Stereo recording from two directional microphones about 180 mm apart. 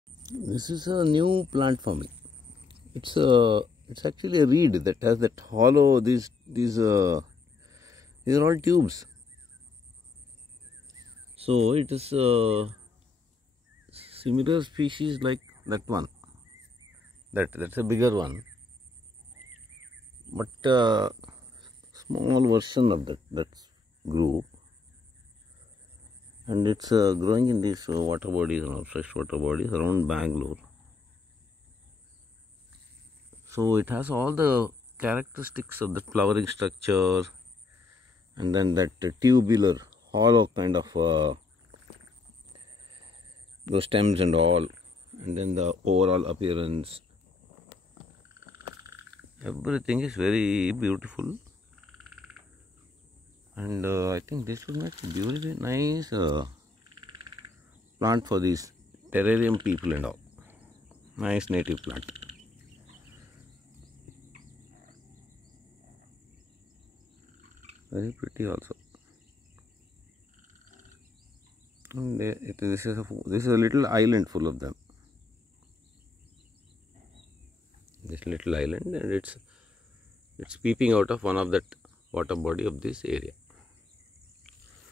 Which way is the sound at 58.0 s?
20° right (ahead or behind).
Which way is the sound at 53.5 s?
15° right (ahead or behind).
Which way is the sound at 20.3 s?
25° right (ahead or behind).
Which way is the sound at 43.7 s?
30° right (ahead or behind).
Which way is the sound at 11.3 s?
35° right (ahead or behind).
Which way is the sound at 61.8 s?
30° right (ahead or behind).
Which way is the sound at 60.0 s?
10° right (ahead or behind).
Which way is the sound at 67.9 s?
15° right (ahead or behind).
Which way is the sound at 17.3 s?
10° right (ahead or behind).